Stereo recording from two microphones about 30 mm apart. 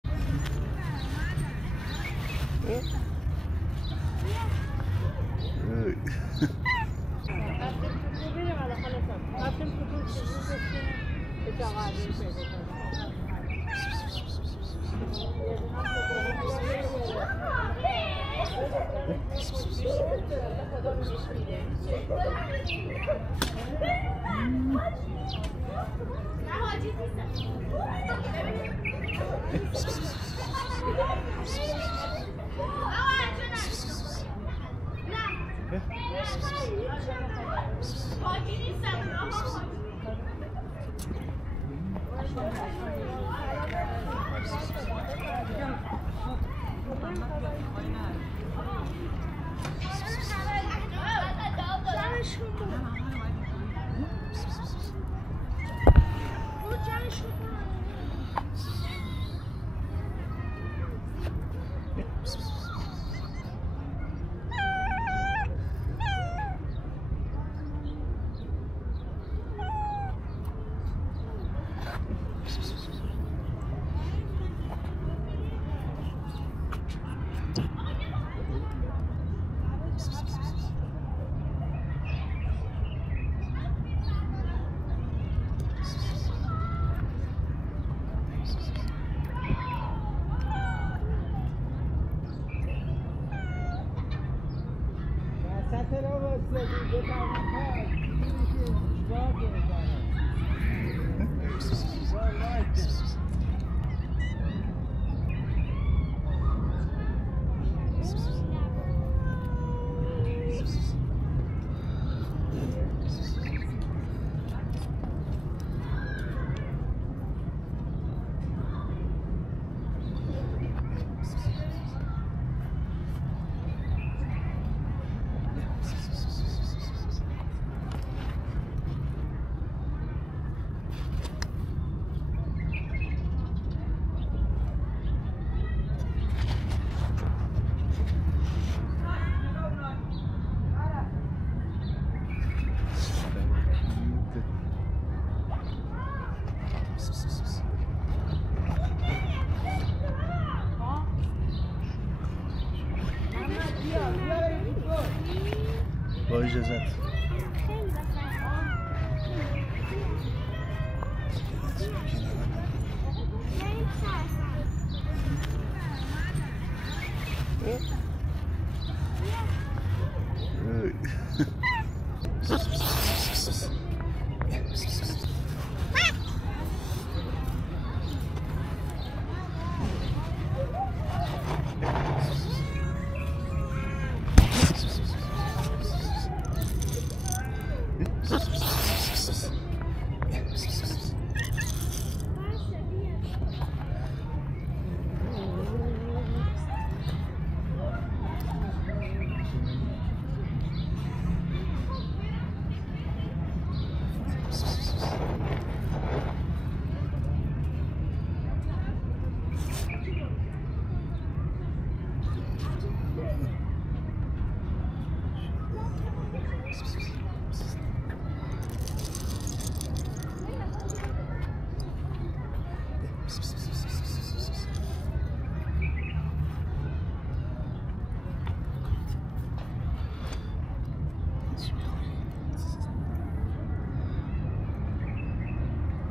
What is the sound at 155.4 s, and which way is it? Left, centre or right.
Bird, left.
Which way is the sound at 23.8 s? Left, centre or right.
Centre.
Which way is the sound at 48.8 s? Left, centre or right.
Centre.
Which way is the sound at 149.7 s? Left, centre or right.
Centre.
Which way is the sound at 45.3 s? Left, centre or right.
Centre.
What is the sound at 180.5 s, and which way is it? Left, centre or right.
Vehicle, centre.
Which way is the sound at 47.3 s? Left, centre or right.
Centre.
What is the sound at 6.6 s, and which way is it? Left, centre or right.
Dog, centre.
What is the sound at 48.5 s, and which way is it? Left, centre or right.
Vehicle, centre.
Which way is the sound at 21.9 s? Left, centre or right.
Centre.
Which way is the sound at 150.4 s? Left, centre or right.
Centre.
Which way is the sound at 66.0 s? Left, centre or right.
Centre.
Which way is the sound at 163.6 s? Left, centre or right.
Centre.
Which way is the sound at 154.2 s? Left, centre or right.
Centre.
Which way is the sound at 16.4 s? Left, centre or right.
Centre.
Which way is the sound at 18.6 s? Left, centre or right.
Centre.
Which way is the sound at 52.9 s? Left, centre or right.
Centre.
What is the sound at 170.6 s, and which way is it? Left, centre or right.
Dog, centre.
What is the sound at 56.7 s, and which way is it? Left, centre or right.
Vehicle, right.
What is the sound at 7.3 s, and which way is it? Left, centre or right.
Vehicle, centre.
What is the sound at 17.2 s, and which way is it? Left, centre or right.
Children playing, centre.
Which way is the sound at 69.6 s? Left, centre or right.
Right.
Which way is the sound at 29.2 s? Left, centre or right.
Centre.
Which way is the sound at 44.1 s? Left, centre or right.
Left.